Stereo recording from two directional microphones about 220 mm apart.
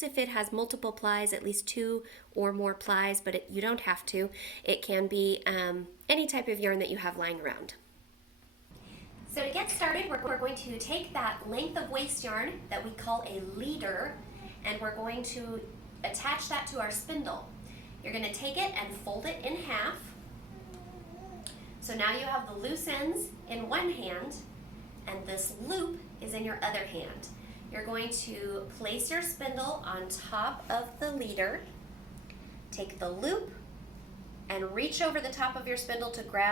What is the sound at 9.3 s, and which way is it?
A woman's voice, 10° right (ahead or behind).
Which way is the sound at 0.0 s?
60° right (ahead or behind).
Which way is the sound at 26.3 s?
10° right (ahead or behind).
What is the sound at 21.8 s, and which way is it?
A woman's voice, 10° right (ahead or behind).